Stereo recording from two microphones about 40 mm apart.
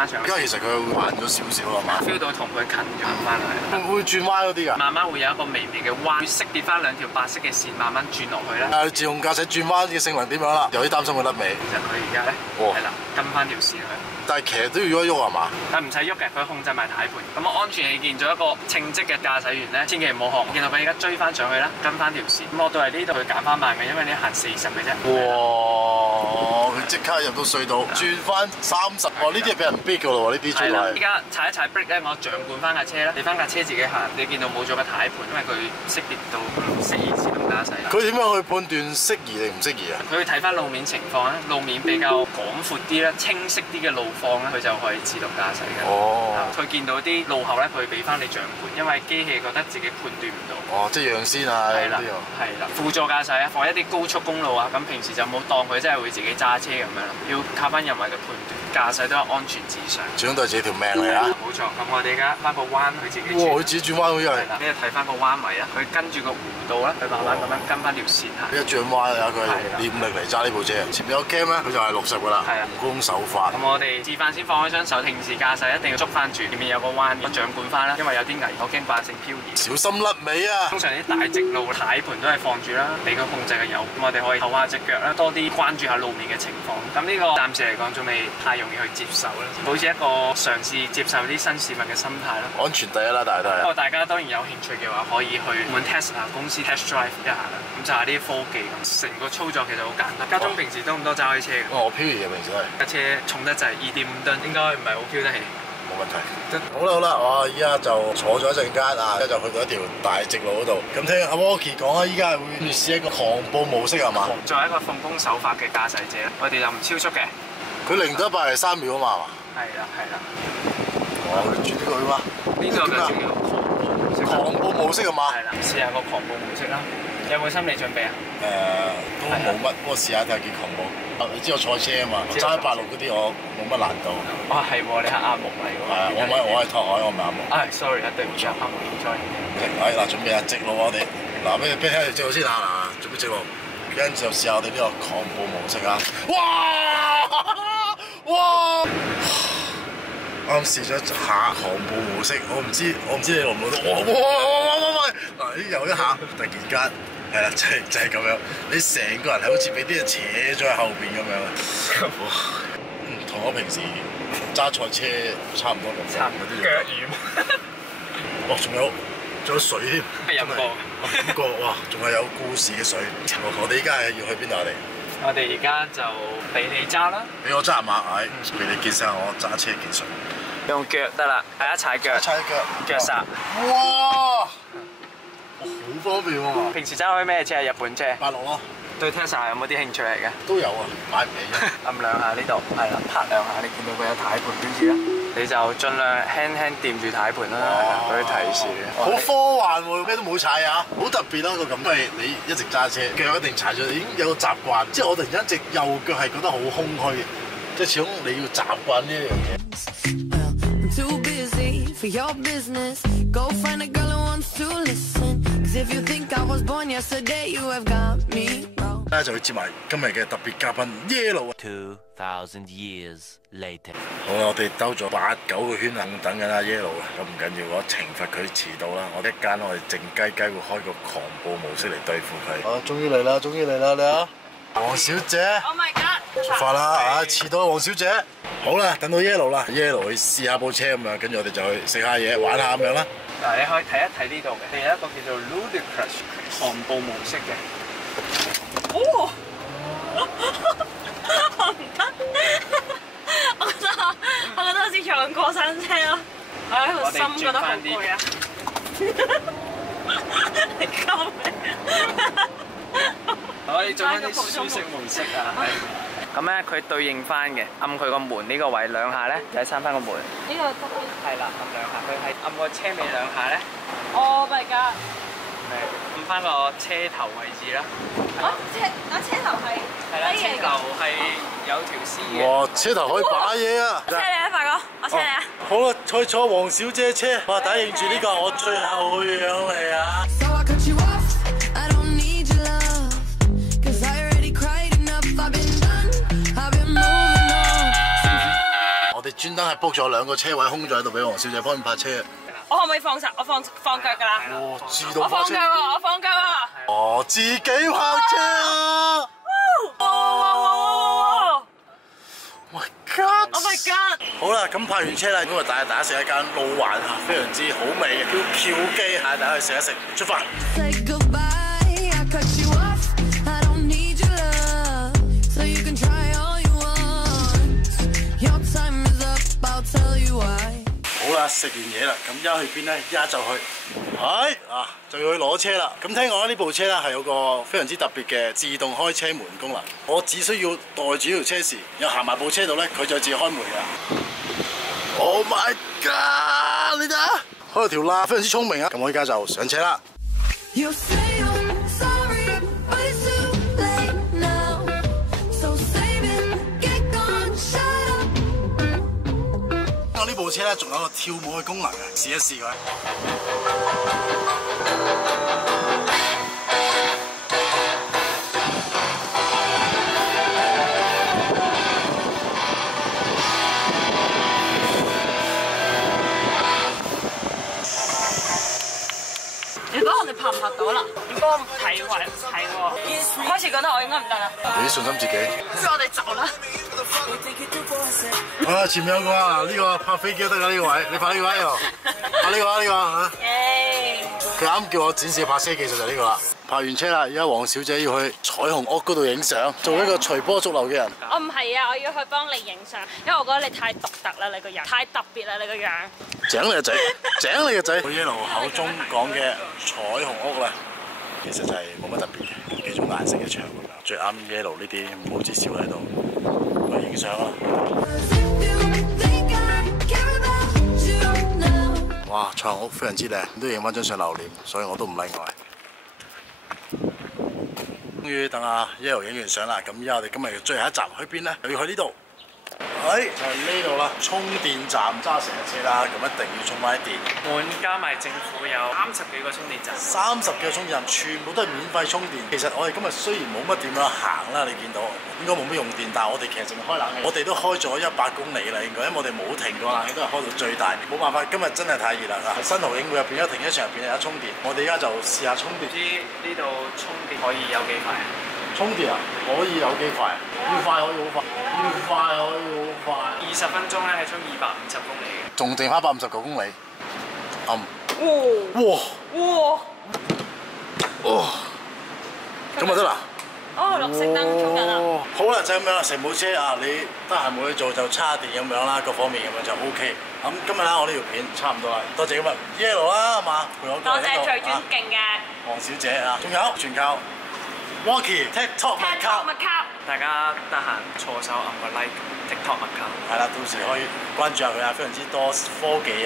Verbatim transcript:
因為其實佢慢咗少少啊嘛 ，feel 到同佢近咗翻嚟。會唔會轉彎嗰啲㗎？慢慢會有一個微微嘅彎，會識別翻兩條白色嘅線，慢慢轉落去咧。誒，自動駕駛轉彎嘅性能點樣啦？有啲擔心佢甩尾。其實佢而家咧，係啦，跟翻條線去。但係其實都要喐一喐係嘛？但係唔使喐嘅，佢控制埋軚盤。咁我安全起見，做一個稱職嘅駕駛員咧，千祈唔好學。見到佢而家追翻上去啦，跟翻條線。咁我到嚟呢度佢減翻慢嘅，因為你行四十嘅啫。哇！佢即刻入到隧道，轉翻三十。哇！呢啲係俾人逼㗎喎，呢啲出嚟。依家踩一踩 brake 咧，我掌管翻架車啦，俾翻架車自己行。你見到冇咗個軚盤，因為佢識別到唔適宜自動駕駛。佢點樣去判斷適宜定唔適宜啊？佢會睇翻路面情況啦，路面比較廣闊啲啦、清晰啲嘅路況咧，佢就可以自動駕駛嘅。哦。佢見到啲路口咧，佢俾翻你掌管，因為機器覺得自己判斷唔到。哦，即係讓先啊！係啦，係啦。輔助駕駛啊，放一啲高速公路啊，咁平時就冇當佢真係會自己揸車咁樣啦，要靠翻人為嘅判斷。駕駛都係安全至上，始終都係自己條命嚟啊！冇錯，咁我哋而家翻個彎，佢自己轉。哇！佢自己轉彎好似係。你又睇翻個彎位啊，佢跟住個弧度啦，佢慢慢咁樣跟翻條線行。一轉彎啊，佢念力嚟揸呢部車。前面有 cam 咧，佢就係六十噶啦。係啊，唔攻手法。咁我哋示範先放開雙手，停止駕駛，一定要捉翻住。前面有個彎，我掌管翻啦，因為有啲危，我驚慣性漂移。小心甩尾啊！通常啲大直路軚盤都係放住啦，俾佢控制嘅油。咁我哋可以後下隻腳啦，多啲關注下路面嘅情況。咁呢個暫時嚟講仲未太容易去接受啦，好似一個嘗試接受啲新事物嘅心態啦。安全第一啦，大家都係。不過大家當然有興趣嘅話，可以去揾 Tesla 公司 test drive 一下啦。咁就係啲科技咁，成個操作其實好簡單。家中平時多唔多揸開車嘅？哦，我漂移嘅平時都係。架車重得滯，二點五噸，應該唔係好漂得起。冇問題。好啦好啦，我依家就坐咗一陣間啊，而家就去到一條大直路嗰度。咁聽阿 Walkie 講啊，依家係會試一個狂步模式係嘛？作為一個奉公守法嘅駕駛者，我哋就唔超速嘅。佢零到一百係三秒啊嘛，係嘛？係啦，係啦。哇！佢轉呢個嘛？呢個就叫狂步模式啊嘛。係啦，試下個狂步模式啦。有冇心理準備啊？誒，都冇乜，不過試下睇下幾狂步。你知我賽車啊嘛，揸一百六嗰啲我冇乜難度。哦，係喎，你係阿木嚟㗎。係啊，我咪我係拓海，我唔係阿木。啊 ，sorry 啊，對唔住啊，阿木，sorry。係嗱，準備下直路我哋。嗱，俾俾睇下直路先啊，準備直路。跟住就試下我哋呢個狂步模式啊！哇！哇！啱試咗一下狂步模式，我唔知我唔知你錄唔錄到？哇哇哇哇哇！嗱，呢又一下，突然間係啦，就係就係咁樣，你成個人係好似俾啲嘢扯咗喺後邊咁樣。哇！同我平時揸賽車差唔多咁，差唔多啲腳軟。哦，仲有仲有水添，飲過。感覺哇，仲係有故事嘅水。我哋依家係要去邊度？我哋我哋而家就俾你揸啦。俾我揸係嘛？唉，俾你見下我揸車技術。用腳得啦，係啊，踩腳。踩腳。腳剎。哇！好方便喎。平時揸開咩車啊？日本車。八六咯。對 Tesla 有冇啲興趣嚟嘅？都有啊，買唔起啫。撳兩下呢度，係啦，拍兩下，你見到佢有軚盤標誌啦。你就盡量輕輕掂住軚盤啦，嗰啲提示嘅。好科幻喎，咩都冇踩啊，好特別咯個感覺。因為你一直揸車，腳一定踩咗，已經有個習慣。即係我突然間隻右腳係覺得好空虛，即係始終你要習慣呢一樣嘢。咧就要接埋今日嘅特別嘉賓 Yellow。Two thousand years later。好啦，我哋兜咗八九個圈啊，等緊阿 Yellow 啊，咁唔緊要，我懲罰佢遲到啦。我一間我哋靜雞雞會開個狂步模式嚟對付佢。啊，終於嚟啦，終於嚟啦，你啊，黃小姐。Oh my god！ 出發啦，啊，遲到黃小姐。好啦，等到 Yellow 啦 ，Yellow 去試下部車咁樣，跟住我哋就去食下嘢，玩下咁樣啦。嗱，你可以睇一睇呢度嘅，係有一個叫做 Ludicrous 狂步模式嘅。哦 我唔得，我覺得我覺得好似坐緊過山車咯，唉，個心覺得好攰啊！你救命！可以做翻啲舒適模式啊！咁咧，佢對應翻嘅，按佢個門呢個位兩下咧，就係閂翻個門。呢個側邊。係啦，按兩下，佢係按個車尾兩下咧。哦，唔係㗎。誒，按翻個車頭位置啦。啊，車啊車頭係。係啦，車頭係有條絲嘅。哇，車頭可以擺嘢啊！車你啊，發哥，我車你啊。好啦，再坐黃小姐車，哇！打應住呢個，我最後會養你啊！我哋專登係 book 咗兩個車位空咗喺度俾黃小姐幫你泊車。我可唔可以放手？我放放腳㗎啦。哦，自動泊車。我放腳啊！我放腳啊！哦，自己泊車啊！哇哇哇哇哇 ！My God！Oh my God！好啦，咁泊完車啦，咁啊帶大家食一間路環嚇，非常之好味嘅，叫喬記嚇，大家去食一食。出發。好啦，食完嘢啦，咁而家去邊咧？而家就去，係啊，就要去攞車啦。咁聽講呢部車咧係有個非常之特別嘅自動開車門功能。我只需要袋住條車匙，然後行埋部車度咧，佢就自己開門噶。Oh my god！ 你睇下，開條罅，非常之聰明啊！咁我而家就上車啦。呢部車咧仲有一個跳舞嘅功能嘅，試一試佢。你幫我哋拍唔拍到啦？你幫我睇喎，睇喎。我開始覺得我應該唔得啦。你信心自己。不如我哋走啦。啊！前面有個啊，呢個拍飛機都得㗎呢個位，你拍呢個位喎，拍呢個啊呢個嚇。佢啱叫我展示拍車技術就呢個啦。拍完車啦，而家黃小姐要去彩虹屋嗰度影相，做一個隨波逐流嘅人。我唔係啊，我要去幫你影相，因為我覺得你太獨特啦，你個人太特別啦，你個樣。井你個仔，井你個仔。Yellow 口中講嘅彩虹屋咧，其實就係冇乜特別嘅，幾種顏色嘅牆咁樣，最啱 Yellow 呢啲冇字燒喺度。去影相啦！哇，彩虹屋非常之靚，都要影翻張相留念，所以我都唔例外。終於等阿 Yellow 影完相啦，咁而家我哋今日嘅最後一集去邊咧？又要去呢度，係就係呢度啦。充電站揸成日車啦，咁一定要充翻啲電。滿加埋政府有三十幾個充電站，三十幾個充電站全部都係免費充電。其實我哋今日雖然冇乜點樣行啦，你見到應該冇乜用電，但係我哋其實淨係開冷氣，我哋都開咗一百公里啦，應該，因為我哋冇停過冷氣，都係開到最大。冇辦法，今日真係太熱啦！新濠影匯入邊一停車場入邊有得充電，我哋而家就試下充電。知呢度充電可以有幾快啊？充電啊，可以有幾快？要快可以好快，要快可以好快。二十分鐘咧係充二百五十公里嘅，仲剩翻一百五十九公里。嗯。哇！哇！哇！咁就得啦。哦，綠色燈充緊啦。好啦，就咁樣啦，成部車啊，你得閒冇嘢做就叉電咁樣啦，各方面咁樣就 O K。咁今日啦，我呢條片差唔多啦，多謝今日 Yellow 啦，係嘛？陪我過嚟呢度。多謝最尊敬嘅黃小姐啊，仲有全靠 Rocky TikTok Macau。大家得閒錯手按個 like TikTok Macau。係啦，到時可以關注下佢啊，非常之多科技。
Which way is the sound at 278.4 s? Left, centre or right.
Right.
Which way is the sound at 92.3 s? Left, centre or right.
Centre.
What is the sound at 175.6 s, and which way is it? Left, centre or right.
Speech, left.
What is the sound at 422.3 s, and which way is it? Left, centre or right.
Speech, centre.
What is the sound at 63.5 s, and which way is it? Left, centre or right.
Speech, centre.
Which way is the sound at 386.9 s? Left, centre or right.
Right.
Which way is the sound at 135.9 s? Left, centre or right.
Centre.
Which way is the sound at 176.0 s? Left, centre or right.
Centre.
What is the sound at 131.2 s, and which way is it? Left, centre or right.
Speech, centre.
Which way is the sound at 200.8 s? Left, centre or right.
Centre.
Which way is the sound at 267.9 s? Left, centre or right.
Right.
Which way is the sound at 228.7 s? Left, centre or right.
Right.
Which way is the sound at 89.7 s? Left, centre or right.
Centre.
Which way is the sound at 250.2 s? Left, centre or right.
Centre.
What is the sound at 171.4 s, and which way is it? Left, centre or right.
Speech, right.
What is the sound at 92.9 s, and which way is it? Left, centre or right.
Speech, right.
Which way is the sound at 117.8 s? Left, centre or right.
Centre.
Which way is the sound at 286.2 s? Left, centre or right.
Right.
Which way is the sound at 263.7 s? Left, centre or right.
Right.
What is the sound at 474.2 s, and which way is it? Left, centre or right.
Speech, right.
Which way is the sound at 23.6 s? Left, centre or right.
Centre.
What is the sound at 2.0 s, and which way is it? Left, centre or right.
Speech, right.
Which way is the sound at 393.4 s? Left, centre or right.
Right.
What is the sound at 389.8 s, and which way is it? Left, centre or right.
Speech, centre.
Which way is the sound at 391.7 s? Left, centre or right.
Right.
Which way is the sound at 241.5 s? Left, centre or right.
Centre.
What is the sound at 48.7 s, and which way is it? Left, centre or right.
Speech, right.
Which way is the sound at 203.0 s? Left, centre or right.
Centre.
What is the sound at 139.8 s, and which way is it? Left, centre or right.
Speech, centre.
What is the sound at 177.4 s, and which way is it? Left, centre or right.
A man's voice, centre.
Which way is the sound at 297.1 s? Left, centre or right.
Centre.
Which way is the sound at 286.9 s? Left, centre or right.
Centre.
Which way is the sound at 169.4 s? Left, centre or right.
Right.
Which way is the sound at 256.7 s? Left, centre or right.
Centre.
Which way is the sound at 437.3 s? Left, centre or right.
Centre.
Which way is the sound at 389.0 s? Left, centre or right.
Right.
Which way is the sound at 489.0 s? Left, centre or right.
Right.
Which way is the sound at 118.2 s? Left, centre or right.
Centre.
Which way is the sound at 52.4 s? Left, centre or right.
Centre.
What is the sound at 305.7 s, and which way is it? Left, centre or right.
Speech, centre.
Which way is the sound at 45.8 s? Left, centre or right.
Centre.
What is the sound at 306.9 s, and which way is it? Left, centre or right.
Speech, centre.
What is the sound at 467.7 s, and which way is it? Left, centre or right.
Speech, centre.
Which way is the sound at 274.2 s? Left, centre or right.
Right.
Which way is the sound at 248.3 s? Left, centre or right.
Centre.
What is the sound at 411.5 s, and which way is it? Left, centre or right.
Speech, centre.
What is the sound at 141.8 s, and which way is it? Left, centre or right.
Speech, centre.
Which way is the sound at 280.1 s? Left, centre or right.
Centre.